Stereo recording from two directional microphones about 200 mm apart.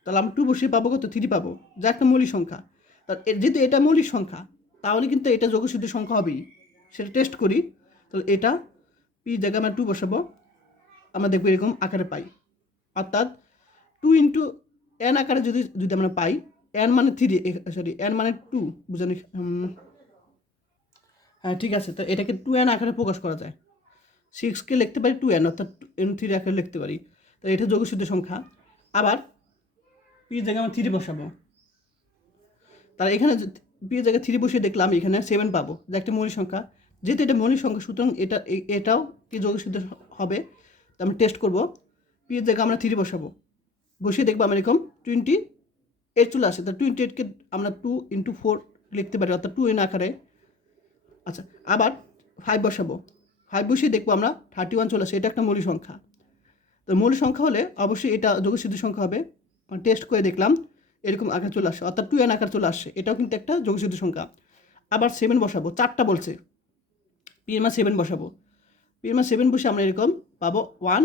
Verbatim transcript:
তাহলে আমরা টু বসিয়ে পাবো কত? থ্রি পাবো, যা একটা মৌলিক সংখ্যা। তার যেহেতু এটা মৌলিক সংখ্যা তাহলে কিন্তু এটা যোগসূত্র সংখ্যা হবেই, সেটা টেস্ট করি। তাহলে এটা পি জায়গায় আমরা টু বসাবো, আমরা দেখবো এরকম আকারে পাই, অর্থাৎ টু ইন্টু এন আকারে যদি যদি আমরা পাই, এন মানে থ্রি, সরি এন মানে টু, বুঝানি হ্যাঁ ঠিক আছে। তো এটাকে টু এন আকারে প্রকাশ করা যায়, সিক্সকে লিখতে পারি টু এন, অর্থাৎ এন থ্রি আকারে লিখতে পারি। তো এটা যোগসূত্র সংখ্যা। আবার পি জায়গায় আমরা থ্রি বসাবো, তার এখানে পি জায়গায় থ্রি বসিয়ে দেখলাম এখানে সেভেন পাবো, যে একটা মৌলিক সংখ্যা। যেহেতু এটা মৌলিক সংখ্যা সুতরাং এটা এটাও কি যোগসূত্র হবে। তো আমরা টেস্ট করবো, পি জায়গায় আমরা থ্রি বসাবো, বসিয়ে দেখবো আমরা এরকম টোয়েন্টি এইট চলে আসে। তা টোয়েন্টি এইটকে আমরা টু ইন্টু ফোর লিখতে পারি, অর্থাৎ টু এন আকারে। আচ্ছা, আবার ফাইভ বসাবো, ফাইভ বসিয়ে দেখবো আমরা থার্টি ওয়ান চলে আসে, এটা একটা মৌলিক সংখ্যা। তো মৌলিক সংখ্যা হলে অবশ্যই এটা যোগসূত্র সংখ্যা হবে। টেস্ট করে দেখলাম এরকম আকার চলে আসে, অর্থাৎ টু এন আকার চলে আসছে, এটাও কিন্তু একটা যোগসূত্র সংখ্যা। আবার সেভেন বসাবো, চারটা বলছে, পি এর মান সেভেন বসাবো, পি এর মান সেভেন বসে আমরা এরকম পাবো ওয়ান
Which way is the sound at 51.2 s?
40° left (ahead or behind).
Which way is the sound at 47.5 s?
40° left (ahead or behind).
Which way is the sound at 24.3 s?
35° left (ahead or behind).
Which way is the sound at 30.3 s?
30° left (ahead or behind).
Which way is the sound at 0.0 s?
40° left (ahead or behind).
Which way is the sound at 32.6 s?
35° left (ahead or behind).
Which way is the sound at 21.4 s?
25° left (ahead or behind).